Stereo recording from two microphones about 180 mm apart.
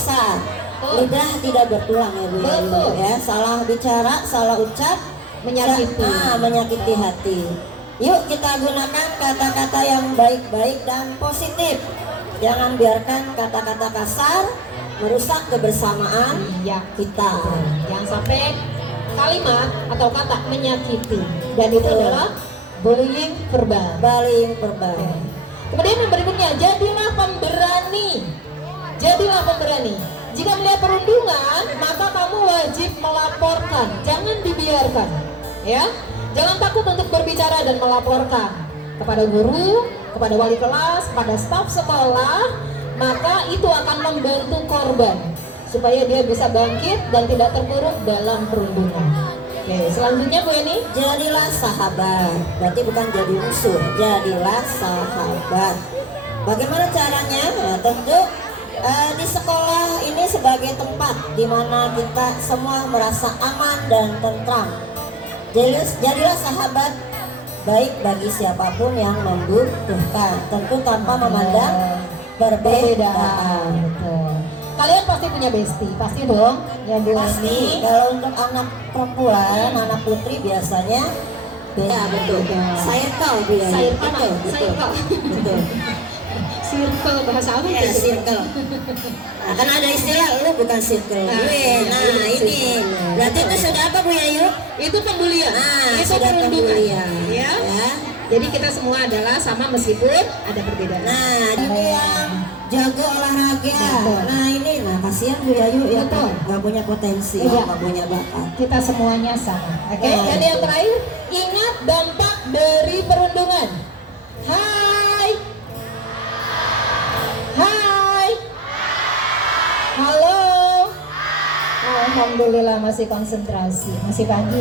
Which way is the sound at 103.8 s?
45° left (ahead or behind).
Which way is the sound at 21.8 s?
40° left (ahead or behind).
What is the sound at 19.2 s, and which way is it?
Speech, 40° left (ahead or behind).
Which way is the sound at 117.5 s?
45° left (ahead or behind).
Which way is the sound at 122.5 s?
45° left (ahead or behind).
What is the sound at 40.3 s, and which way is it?
Speech, 40° left (ahead or behind).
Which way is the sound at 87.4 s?
50° right (ahead or behind).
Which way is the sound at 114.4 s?
45° left (ahead or behind).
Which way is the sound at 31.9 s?
40° left (ahead or behind).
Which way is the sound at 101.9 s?
45° left (ahead or behind).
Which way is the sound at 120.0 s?
45° left (ahead or behind).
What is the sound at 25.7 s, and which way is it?
A woman's voice, 35° left (ahead or behind).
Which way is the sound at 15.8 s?
40° left (ahead or behind).